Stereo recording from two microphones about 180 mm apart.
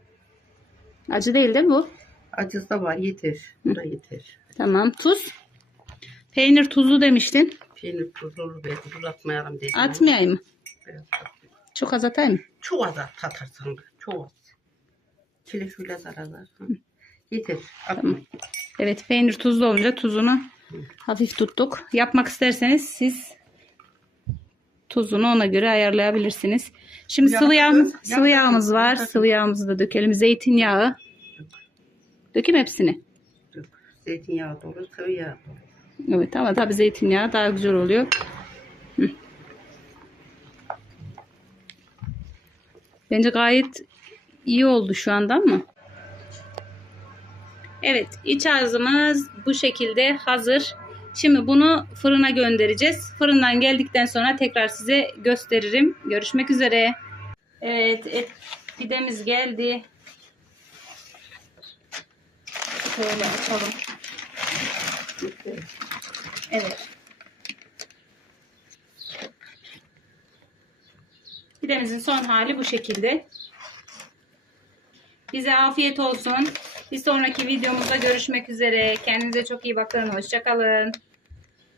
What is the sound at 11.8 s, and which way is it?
Speech, 25° left (ahead or behind).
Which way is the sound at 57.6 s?
30° right (ahead or behind).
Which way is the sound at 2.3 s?
10° left (ahead or behind).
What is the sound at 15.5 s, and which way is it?
Speech, centre (ahead or behind).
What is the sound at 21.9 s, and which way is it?
Speech, centre (ahead or behind).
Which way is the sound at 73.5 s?
20° right (ahead or behind).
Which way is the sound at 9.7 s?
25° left (ahead or behind).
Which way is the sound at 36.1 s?
5° left (ahead or behind).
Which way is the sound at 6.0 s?
Centre (ahead or behind).